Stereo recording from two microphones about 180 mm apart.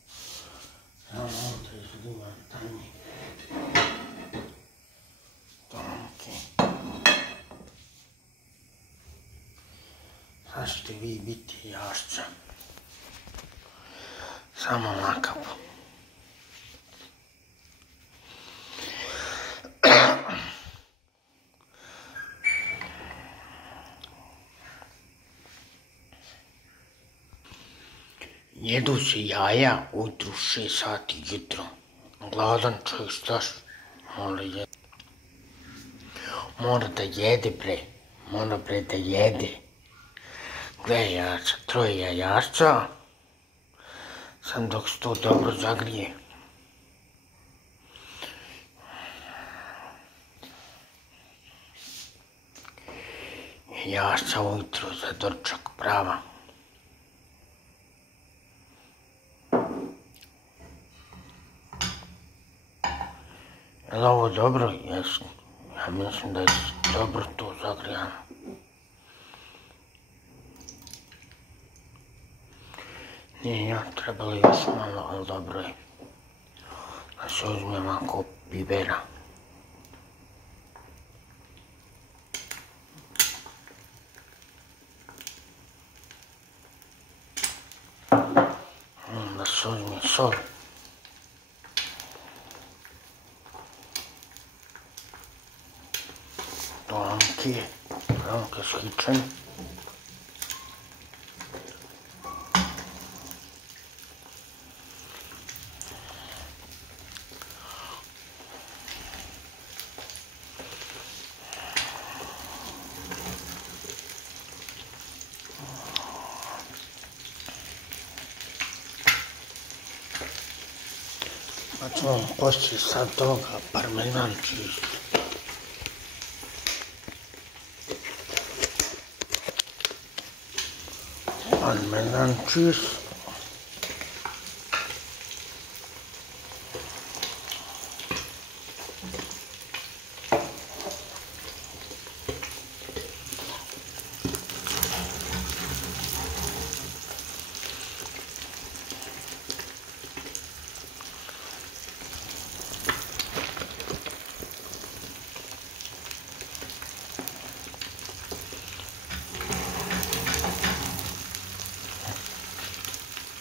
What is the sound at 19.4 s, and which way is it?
Throat clearing, 25° left (ahead or behind).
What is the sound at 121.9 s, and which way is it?
Speech, 20° left (ahead or behind).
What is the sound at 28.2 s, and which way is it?
Speech, 5° right (ahead or behind).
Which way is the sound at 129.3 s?
50° left (ahead or behind).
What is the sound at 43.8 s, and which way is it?
Gasp, 5° right (ahead or behind).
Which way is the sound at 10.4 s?
20° left (ahead or behind).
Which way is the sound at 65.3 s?
10° right (ahead or behind).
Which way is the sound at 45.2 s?
5° right (ahead or behind).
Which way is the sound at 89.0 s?
10° right (ahead or behind).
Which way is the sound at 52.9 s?
Centre (ahead or behind).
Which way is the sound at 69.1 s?
10° right (ahead or behind).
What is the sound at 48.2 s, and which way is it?
Wheeze, centre (ahead or behind).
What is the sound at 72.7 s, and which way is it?
Speech, 10° right (ahead or behind).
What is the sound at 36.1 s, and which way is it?
Speech, centre (ahead or behind).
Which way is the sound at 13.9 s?
5° left (ahead or behind).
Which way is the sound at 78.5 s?
5° right (ahead or behind).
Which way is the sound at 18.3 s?
Centre (ahead or behind).